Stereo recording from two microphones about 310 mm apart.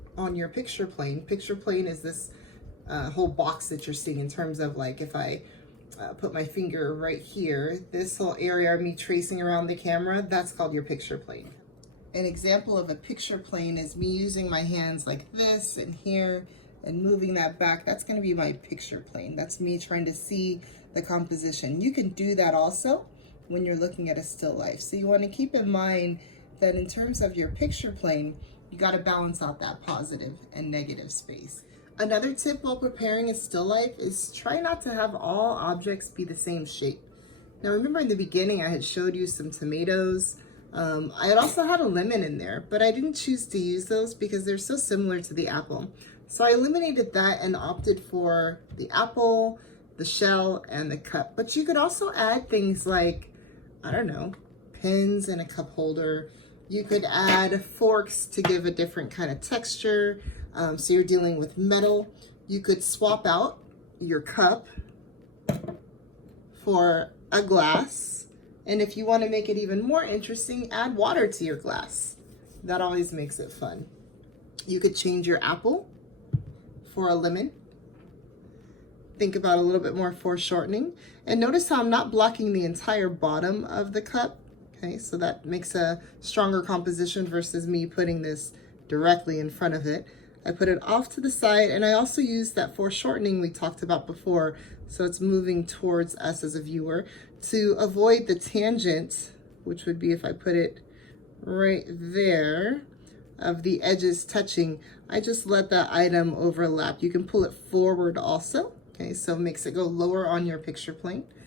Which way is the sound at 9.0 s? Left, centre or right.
Left.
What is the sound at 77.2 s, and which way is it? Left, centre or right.
Speech, centre.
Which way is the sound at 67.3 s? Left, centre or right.
Centre.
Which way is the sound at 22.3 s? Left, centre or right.
Centre.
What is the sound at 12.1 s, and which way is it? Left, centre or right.
Speech, centre.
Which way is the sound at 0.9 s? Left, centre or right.
Left.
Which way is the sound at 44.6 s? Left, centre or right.
Centre.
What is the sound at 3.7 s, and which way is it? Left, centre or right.
Speech, centre.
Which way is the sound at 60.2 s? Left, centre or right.
Centre.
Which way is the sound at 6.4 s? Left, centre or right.
Left.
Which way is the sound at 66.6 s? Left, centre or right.
Centre.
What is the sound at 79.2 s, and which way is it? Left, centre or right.
A woman's voice, centre.